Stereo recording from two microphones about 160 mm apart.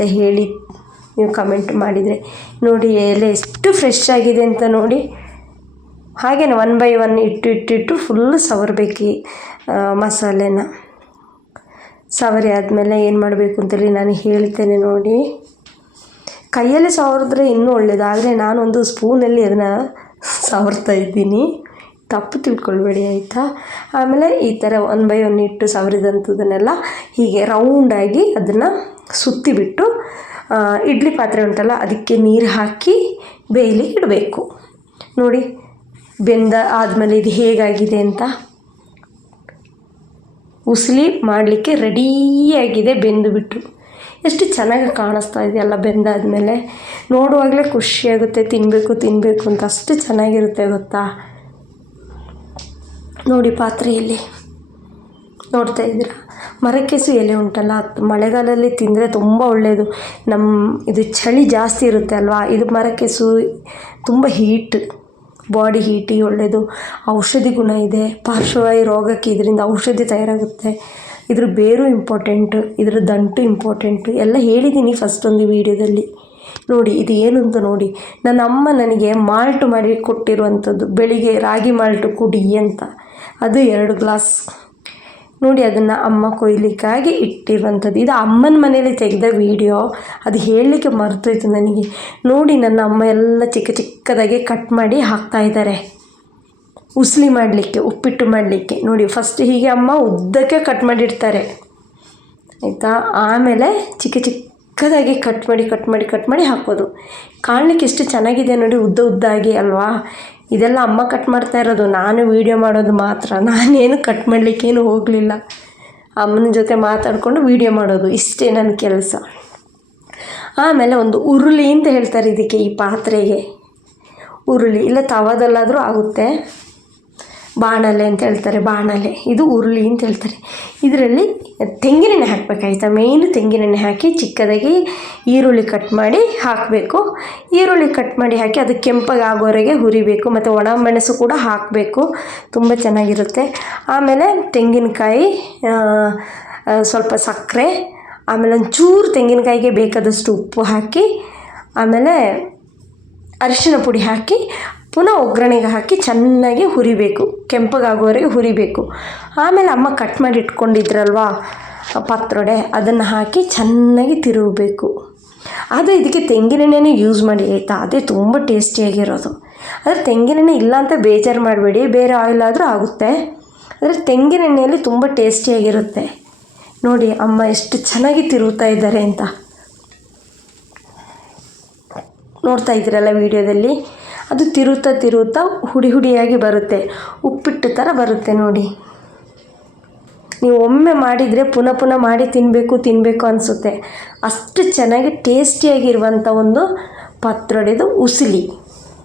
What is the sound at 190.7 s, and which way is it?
A woman's voice, 15° left (ahead or behind).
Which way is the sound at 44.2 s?
10° left (ahead or behind).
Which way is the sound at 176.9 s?
15° left (ahead or behind).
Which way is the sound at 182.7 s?
15° left (ahead or behind).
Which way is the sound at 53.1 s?
15° left (ahead or behind).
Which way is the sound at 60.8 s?
20° left (ahead or behind).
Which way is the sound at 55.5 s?
10° left (ahead or behind).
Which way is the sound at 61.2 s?
10° left (ahead or behind).